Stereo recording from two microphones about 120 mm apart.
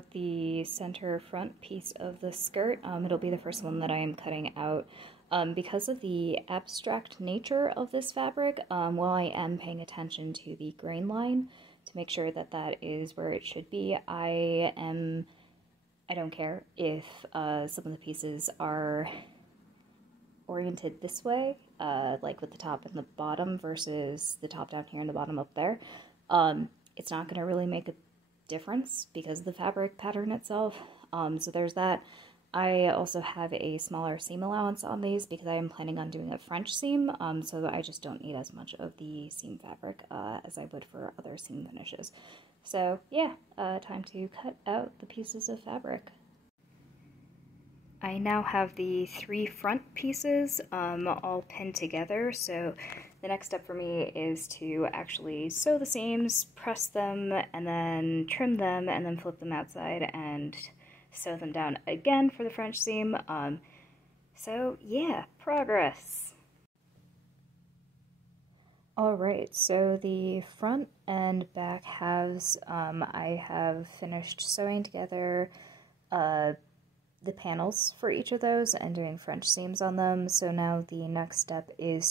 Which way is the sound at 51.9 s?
Centre (ahead or behind).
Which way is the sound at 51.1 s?
20° left (ahead or behind).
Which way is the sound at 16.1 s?
45° right (ahead or behind).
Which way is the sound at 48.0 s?
5° left (ahead or behind).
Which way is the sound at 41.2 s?
40° right (ahead or behind).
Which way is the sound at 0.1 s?
55° right (ahead or behind).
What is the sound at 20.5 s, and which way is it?
A woman's voice, 40° right (ahead or behind).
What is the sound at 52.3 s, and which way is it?
A woman's voice, 25° left (ahead or behind).